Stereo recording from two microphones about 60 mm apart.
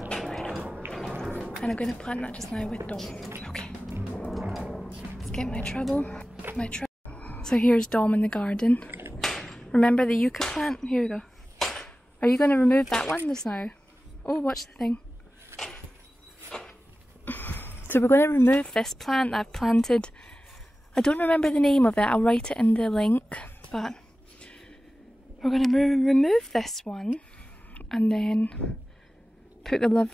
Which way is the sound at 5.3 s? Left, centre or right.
Centre.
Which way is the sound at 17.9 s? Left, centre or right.
Left.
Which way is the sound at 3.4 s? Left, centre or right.
Centre.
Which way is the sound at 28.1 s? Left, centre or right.
Centre.